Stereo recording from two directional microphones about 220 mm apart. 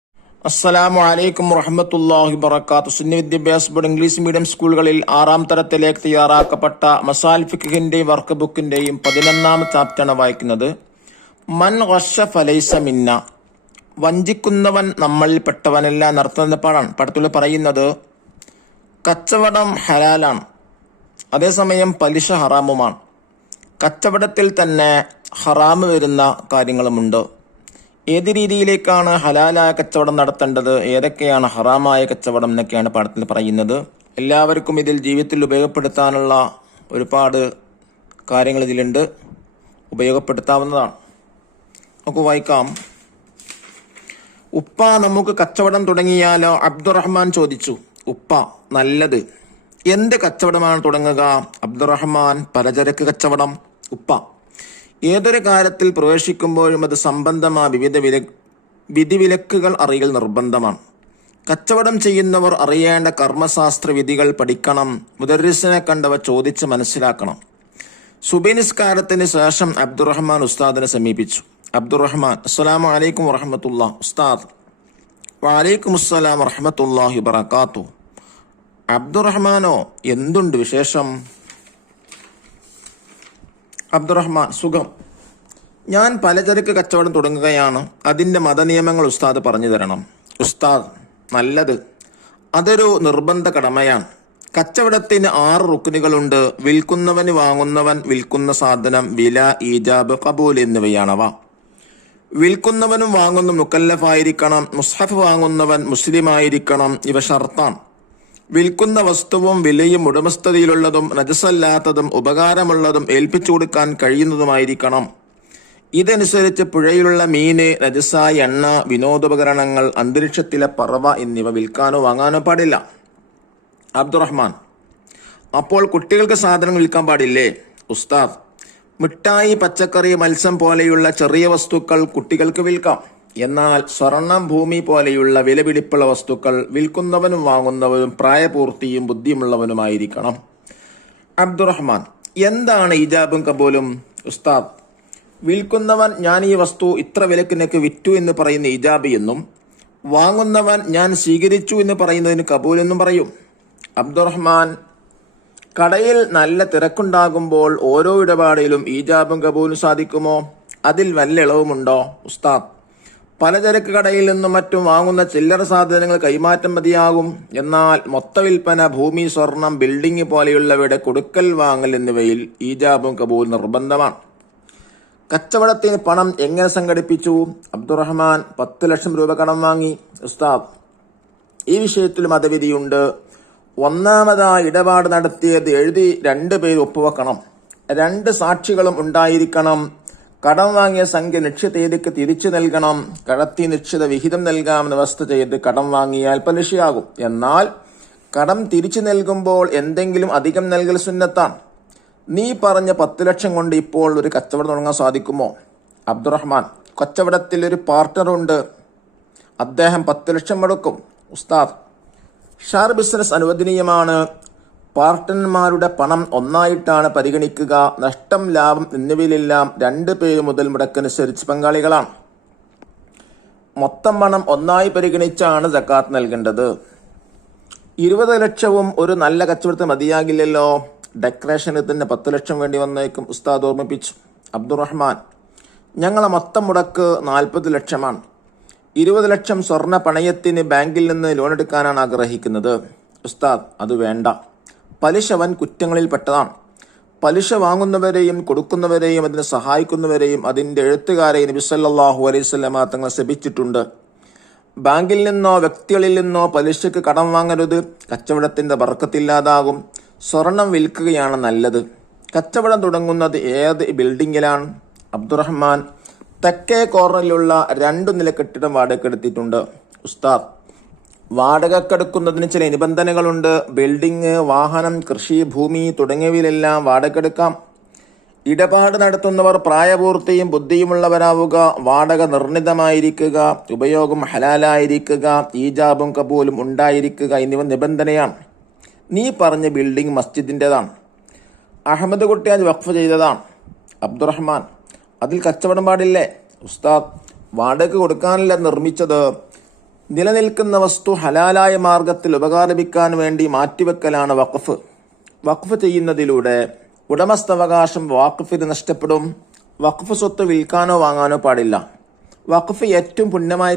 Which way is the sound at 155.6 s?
25° left (ahead or behind).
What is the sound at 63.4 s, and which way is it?
A man's voice, 50° left (ahead or behind).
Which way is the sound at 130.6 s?
50° left (ahead or behind).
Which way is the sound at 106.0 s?
45° left (ahead or behind).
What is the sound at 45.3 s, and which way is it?
A man's voice, 30° left (ahead or behind).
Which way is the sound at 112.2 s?
40° left (ahead or behind).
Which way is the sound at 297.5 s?
10° right (ahead or behind).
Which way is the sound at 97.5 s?
55° left (ahead or behind).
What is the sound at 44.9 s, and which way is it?
A man's voice, 50° left (ahead or behind).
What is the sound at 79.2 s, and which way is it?
Speech, 40° left (ahead or behind).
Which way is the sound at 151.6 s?
35° left (ahead or behind).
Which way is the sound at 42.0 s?
40° left (ahead or behind).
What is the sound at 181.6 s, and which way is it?
Speech, 5° left (ahead or behind).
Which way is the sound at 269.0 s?
5° right (ahead or behind).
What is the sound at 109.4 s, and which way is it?
A man's voice, 55° left (ahead or behind).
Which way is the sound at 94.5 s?
40° left (ahead or behind).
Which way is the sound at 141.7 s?
45° left (ahead or behind).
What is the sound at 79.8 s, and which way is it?
A man's voice, 50° left (ahead or behind).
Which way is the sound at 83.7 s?
40° left (ahead or behind).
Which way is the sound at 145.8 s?
20° left (ahead or behind).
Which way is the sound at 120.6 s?
15° left (ahead or behind).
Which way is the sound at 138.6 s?
35° left (ahead or behind).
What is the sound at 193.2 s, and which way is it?
Speech, centre (ahead or behind).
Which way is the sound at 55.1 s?
35° left (ahead or behind).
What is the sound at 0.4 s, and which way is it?
A man's voice, 35° left (ahead or behind).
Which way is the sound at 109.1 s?
40° left (ahead or behind).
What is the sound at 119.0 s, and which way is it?
A man's voice, 35° left (ahead or behind).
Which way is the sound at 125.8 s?
45° left (ahead or behind).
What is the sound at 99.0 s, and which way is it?
A man's voice, 55° left (ahead or behind).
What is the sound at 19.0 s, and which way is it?
A man's voice, 40° left (ahead or behind).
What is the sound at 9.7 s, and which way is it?
A man's voice, 35° left (ahead or behind).